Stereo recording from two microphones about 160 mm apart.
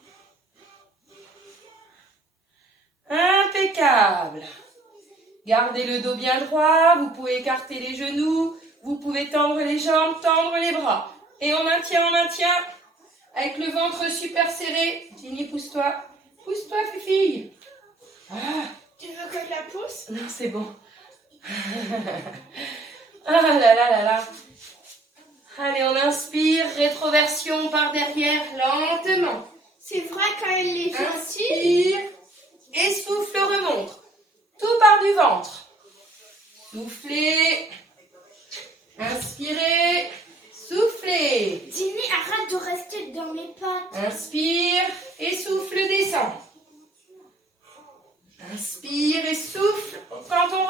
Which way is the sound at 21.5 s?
Centre (ahead or behind).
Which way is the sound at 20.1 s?
Centre (ahead or behind).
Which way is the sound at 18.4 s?
Centre (ahead or behind).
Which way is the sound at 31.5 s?
Centre (ahead or behind).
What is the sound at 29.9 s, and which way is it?
A woman's voice, 15° left (ahead or behind).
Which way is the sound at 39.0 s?
Centre (ahead or behind).